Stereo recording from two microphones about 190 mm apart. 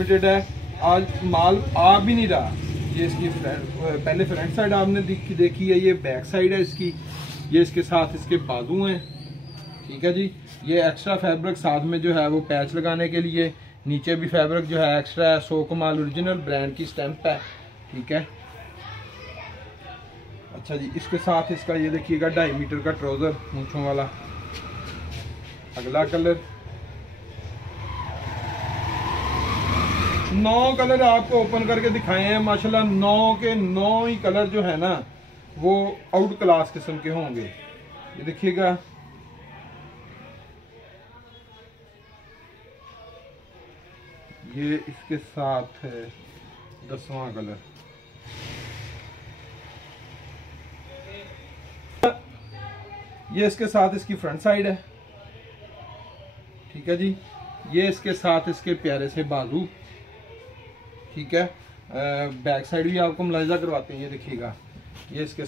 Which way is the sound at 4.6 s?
15° right (ahead or behind).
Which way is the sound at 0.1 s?
15° right (ahead or behind).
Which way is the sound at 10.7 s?
20° right (ahead or behind).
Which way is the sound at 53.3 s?
10° right (ahead or behind).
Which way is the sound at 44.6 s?
10° right (ahead or behind).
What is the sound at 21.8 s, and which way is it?
A man's voice, 5° right (ahead or behind).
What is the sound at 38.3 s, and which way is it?
Speech, 10° right (ahead or behind).